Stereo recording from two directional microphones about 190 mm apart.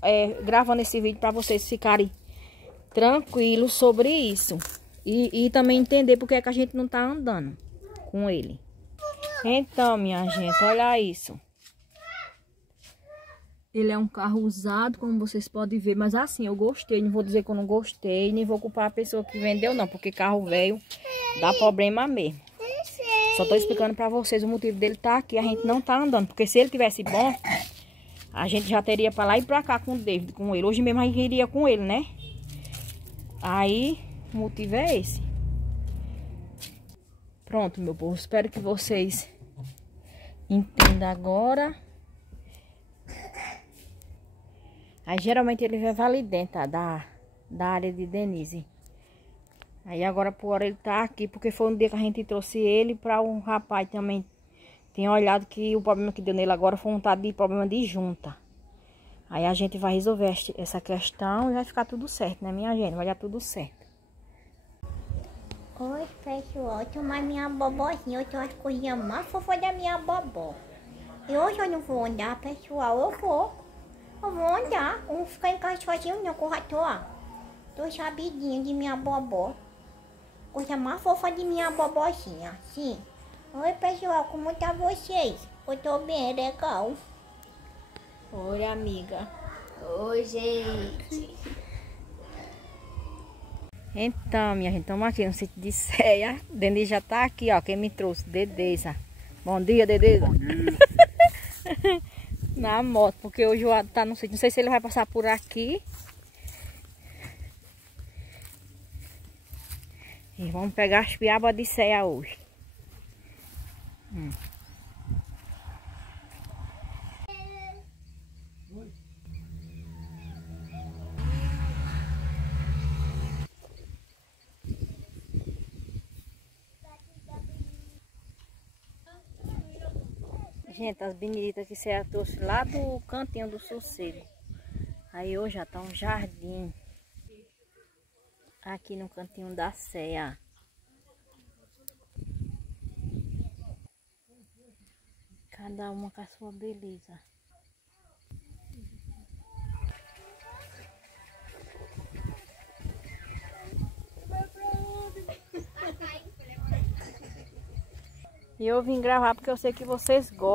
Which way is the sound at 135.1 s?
10° left (ahead or behind).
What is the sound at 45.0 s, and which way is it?
Speech, centre (ahead or behind).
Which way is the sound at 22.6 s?
35° right (ahead or behind).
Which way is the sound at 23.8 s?
15° left (ahead or behind).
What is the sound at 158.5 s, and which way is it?
Speech, 10° left (ahead or behind).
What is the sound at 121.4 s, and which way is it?
Vehicle, 60° right (ahead or behind).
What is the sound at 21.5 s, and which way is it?
Speech, centre (ahead or behind).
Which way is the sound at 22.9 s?
40° right (ahead or behind).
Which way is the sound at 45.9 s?
10° right (ahead or behind).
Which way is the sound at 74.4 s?
Centre (ahead or behind).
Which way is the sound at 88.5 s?
30° left (ahead or behind).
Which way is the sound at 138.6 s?
10° left (ahead or behind).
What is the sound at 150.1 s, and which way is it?
Music, 45° left (ahead or behind).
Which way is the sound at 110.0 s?
10° left (ahead or behind).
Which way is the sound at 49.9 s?
5° left (ahead or behind).